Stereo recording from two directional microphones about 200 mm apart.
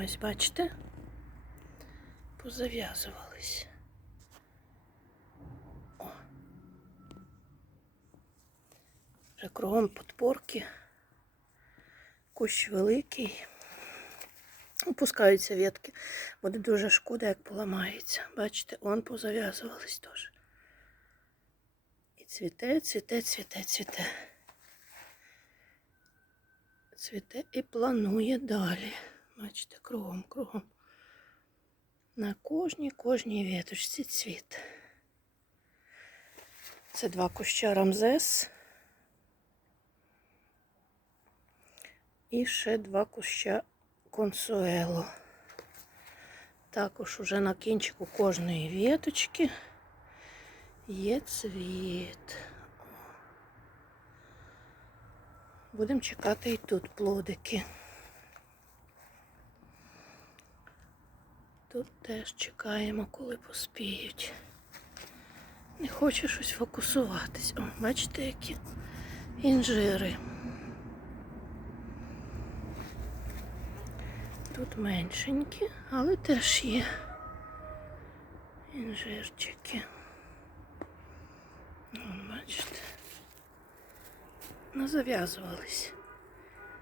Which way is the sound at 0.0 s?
10° right (ahead or behind).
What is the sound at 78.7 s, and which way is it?
Speech, 10° right (ahead or behind).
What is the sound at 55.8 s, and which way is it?
Speech, 5° right (ahead or behind).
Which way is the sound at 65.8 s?
5° right (ahead or behind).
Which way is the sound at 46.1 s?
10° right (ahead or behind).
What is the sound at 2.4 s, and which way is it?
Speech, 5° right (ahead or behind).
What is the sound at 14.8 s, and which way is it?
Speech, 15° right (ahead or behind).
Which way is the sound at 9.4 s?
10° right (ahead or behind).